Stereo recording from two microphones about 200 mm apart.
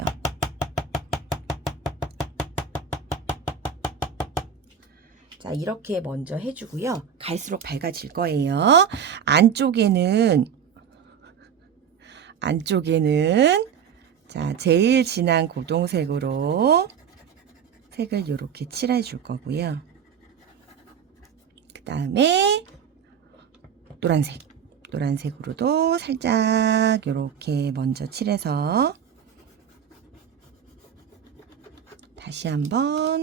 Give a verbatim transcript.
자, 이렇게 먼저 해주고요. 갈수록 밝아질 거예요. 안쪽에는 안쪽에는 자, 제일 진한 고동색으로 색을 이렇게 칠해 줄 거고요. 그 다음에 노란색, 노란색으로도 살짝 이렇게 먼저 칠해서 다시 한번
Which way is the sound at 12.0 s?
60° right (ahead or behind).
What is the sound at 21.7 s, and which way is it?
Speech, 60° right (ahead or behind).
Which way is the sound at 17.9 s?
55° right (ahead or behind).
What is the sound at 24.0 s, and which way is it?
Speech, 60° right (ahead or behind).